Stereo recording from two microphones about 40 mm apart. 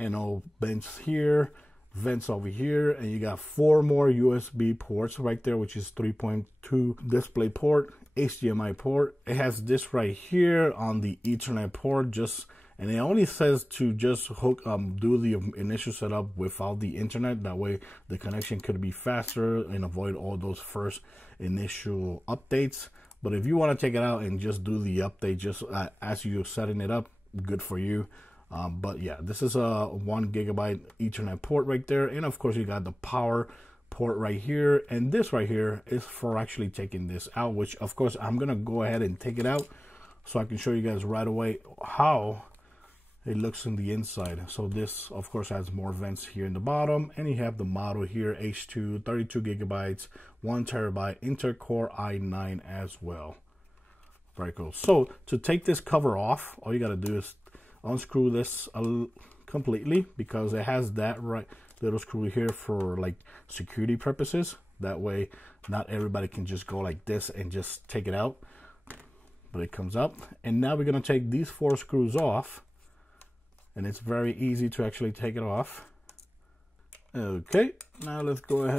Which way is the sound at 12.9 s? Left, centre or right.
Left.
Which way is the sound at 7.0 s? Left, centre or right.
Left.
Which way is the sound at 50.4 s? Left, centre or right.
Left.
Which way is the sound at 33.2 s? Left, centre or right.
Centre.